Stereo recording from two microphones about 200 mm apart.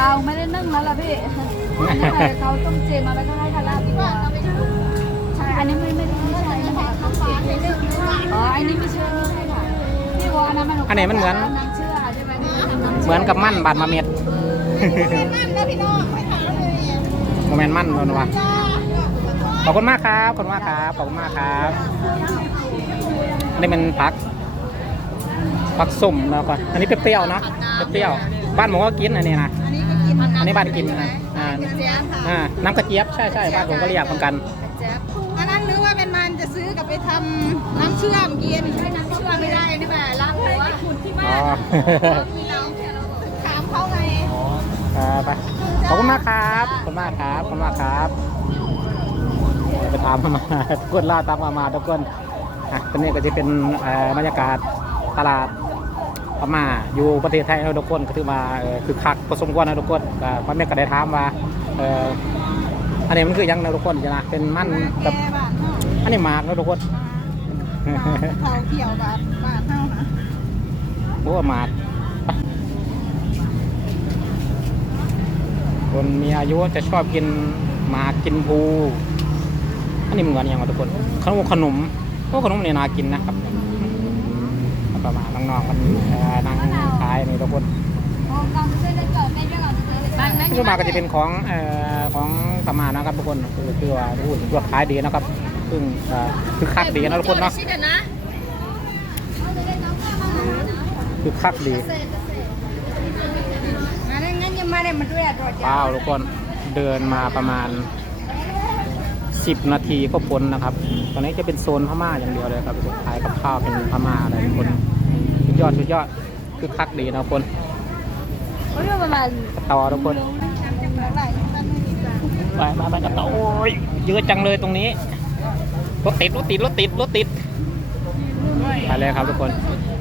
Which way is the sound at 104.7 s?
5° right (ahead or behind).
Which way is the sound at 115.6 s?
10° right (ahead or behind).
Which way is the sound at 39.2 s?
60° right (ahead or behind).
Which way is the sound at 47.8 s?
10° left (ahead or behind).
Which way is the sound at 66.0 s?
20° left (ahead or behind).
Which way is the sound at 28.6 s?
10° right (ahead or behind).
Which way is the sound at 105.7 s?
Centre (ahead or behind).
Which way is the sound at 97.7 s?
55° right (ahead or behind).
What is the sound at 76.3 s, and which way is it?
Speech, 5° right (ahead or behind).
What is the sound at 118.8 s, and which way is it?
Speech, 15° left (ahead or behind).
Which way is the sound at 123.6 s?
5° right (ahead or behind).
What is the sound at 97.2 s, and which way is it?
Speech, 35° right (ahead or behind).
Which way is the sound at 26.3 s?
15° left (ahead or behind).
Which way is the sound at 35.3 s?
55° left (ahead or behind).